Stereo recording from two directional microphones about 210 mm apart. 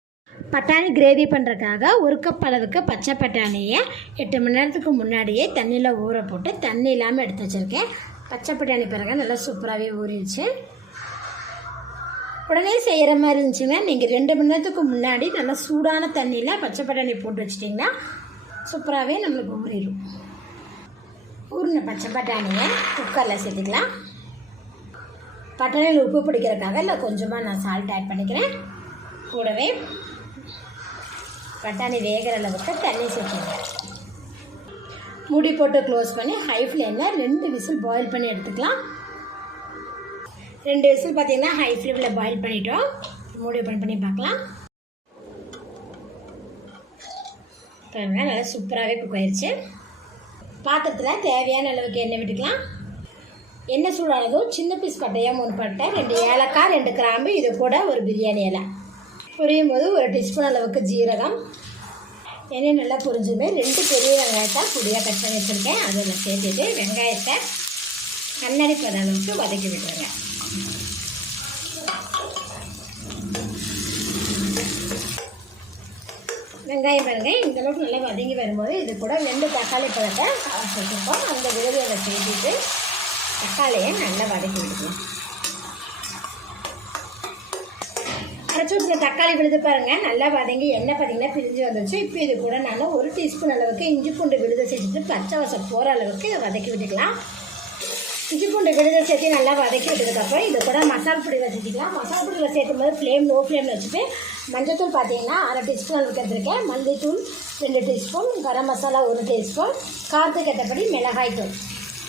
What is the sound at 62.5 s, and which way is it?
A woman's voice, 30° right (ahead or behind).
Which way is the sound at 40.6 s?
40° right (ahead or behind).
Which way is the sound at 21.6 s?
15° right (ahead or behind).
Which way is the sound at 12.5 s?
20° right (ahead or behind).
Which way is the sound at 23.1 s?
15° right (ahead or behind).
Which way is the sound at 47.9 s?
30° right (ahead or behind).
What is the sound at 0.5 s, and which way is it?
A woman's voice, 40° right (ahead or behind).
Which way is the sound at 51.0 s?
30° right (ahead or behind).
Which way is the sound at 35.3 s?
20° right (ahead or behind).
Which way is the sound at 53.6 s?
30° right (ahead or behind).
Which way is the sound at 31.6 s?
15° right (ahead or behind).